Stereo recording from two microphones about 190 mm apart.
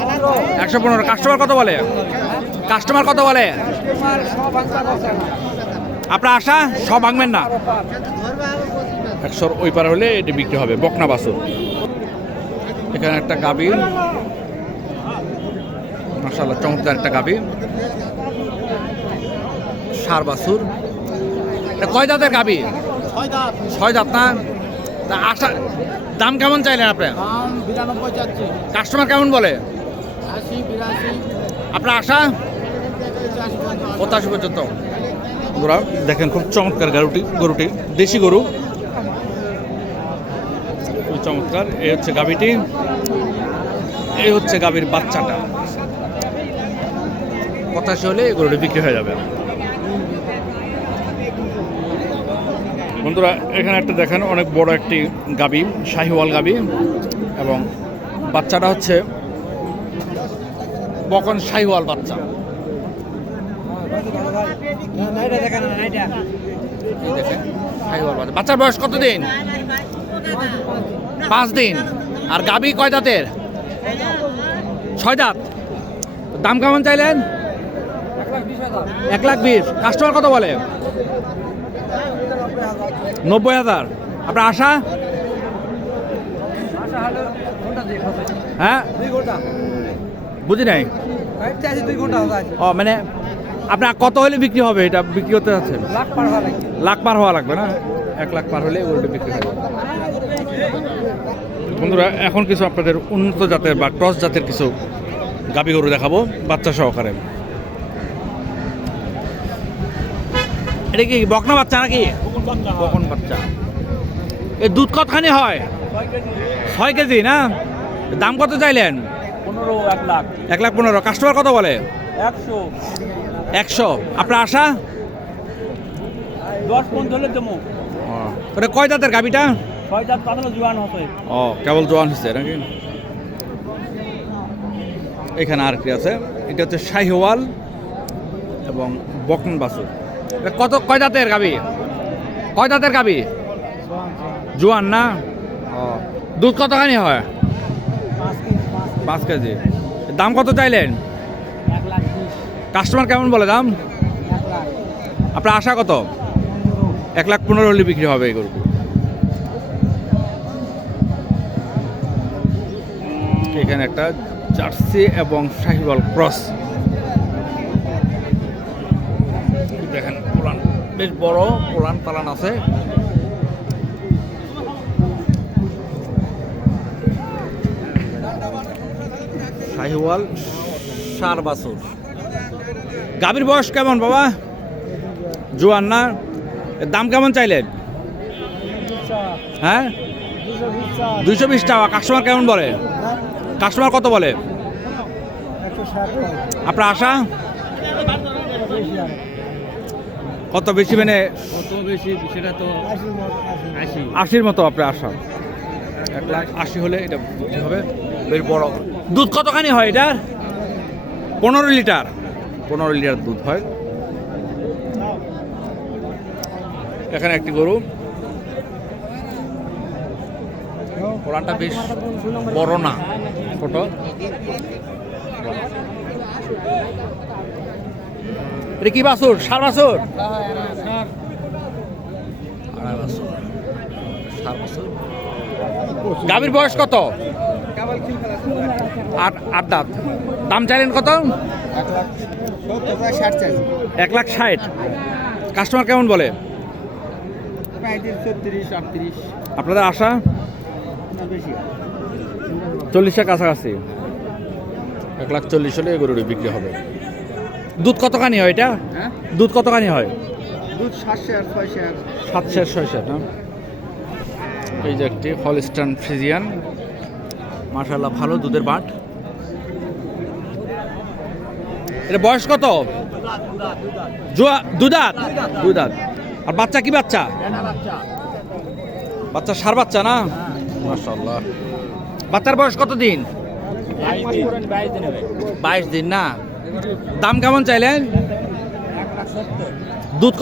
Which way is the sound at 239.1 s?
20° left (ahead or behind).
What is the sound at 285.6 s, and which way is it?
A man's voice, centre (ahead or behind).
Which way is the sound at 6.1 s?
Centre (ahead or behind).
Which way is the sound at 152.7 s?
Centre (ahead or behind).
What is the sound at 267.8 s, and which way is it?
A man's voice, 5° right (ahead or behind).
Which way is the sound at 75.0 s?
10° left (ahead or behind).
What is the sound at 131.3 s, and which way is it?
A man's voice, centre (ahead or behind).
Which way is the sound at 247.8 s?
60° left (ahead or behind).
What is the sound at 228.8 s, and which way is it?
Speech, 15° left (ahead or behind).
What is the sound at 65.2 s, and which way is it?
Speech, 35° left (ahead or behind).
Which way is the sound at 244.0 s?
10° left (ahead or behind).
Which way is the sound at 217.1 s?
5° left (ahead or behind).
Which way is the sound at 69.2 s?
65° left (ahead or behind).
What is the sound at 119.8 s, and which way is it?
Speech, 25° left (ahead or behind).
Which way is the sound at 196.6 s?
Centre (ahead or behind).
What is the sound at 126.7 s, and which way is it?
Speech, 35° left (ahead or behind).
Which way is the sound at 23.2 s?
10° left (ahead or behind).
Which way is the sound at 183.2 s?
Centre (ahead or behind).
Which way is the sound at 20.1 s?
10° left (ahead or behind).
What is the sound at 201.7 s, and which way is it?
Speech, 60° left (ahead or behind).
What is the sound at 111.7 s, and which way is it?
Speech, 10° left (ahead or behind).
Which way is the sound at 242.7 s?
40° left (ahead or behind).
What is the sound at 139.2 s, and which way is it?
A man's voice, centre (ahead or behind).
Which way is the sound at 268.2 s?
Centre (ahead or behind).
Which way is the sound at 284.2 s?
5° left (ahead or behind).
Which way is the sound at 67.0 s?
15° right (ahead or behind).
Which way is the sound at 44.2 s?
5° left (ahead or behind).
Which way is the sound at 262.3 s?
10° left (ahead or behind).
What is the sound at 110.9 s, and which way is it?
A man's voice, 5° left (ahead or behind).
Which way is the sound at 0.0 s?
45° left (ahead or behind).